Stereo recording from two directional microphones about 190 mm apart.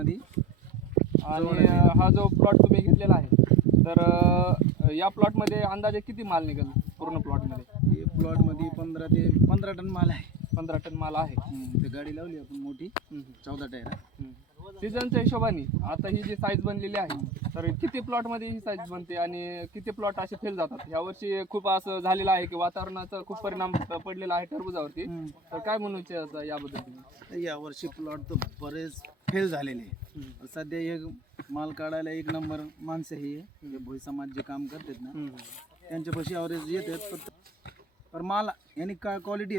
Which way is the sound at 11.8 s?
5° left (ahead or behind).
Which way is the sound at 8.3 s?
Centre (ahead or behind).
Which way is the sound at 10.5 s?
15° right (ahead or behind).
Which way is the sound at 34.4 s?
70° left (ahead or behind).